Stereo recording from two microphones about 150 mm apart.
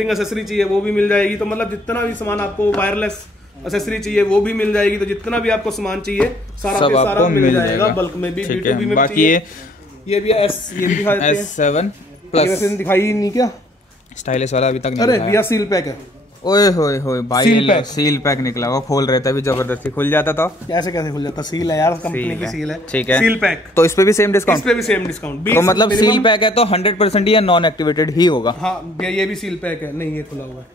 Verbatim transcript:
Accessory चाहिए वो भी मिल जाएगी। तो मतलब जितना भी सामान आपको वायरलेस एसेसरी चाहिए वो भी मिल जाएगी। तो जितना भी आपको सामान चाहिए सारा के सारा मिल, मिल जाएगा, बल्क में भी, ठीक है। बाकी ये ये भी एस ये भी दिखा देते हैं, एस सेवन प्लस दिखाई नहीं क्या, स्टाइलिश वाला अभी तक नहीं। अरे भैया सील पैक है, ओए होए होए भाई, सील पैक, सील पैक निकला, वो खोल रहता है भी जबरदस्ती खुल जाता था। कैसे कैसे खुल जाता, सील है यार, कंपनी की सील है, ठीक है। सील पैक तो इस पे भी सेम डिस्काउंट, इस पे भी सेम डिस्काउंट। तो मतलब सील पैक है तो हंड्रेड परसेंट या नॉन एक्टिवेटेड ही होगा। हाँ ये भी सील पैक है, नहीं ये खुला हुआ है।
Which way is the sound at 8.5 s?
65° left (ahead or behind).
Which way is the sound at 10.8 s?
55° left (ahead or behind).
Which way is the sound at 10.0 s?
45° left (ahead or behind).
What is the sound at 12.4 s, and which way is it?
A man's voice, 15° left (ahead or behind).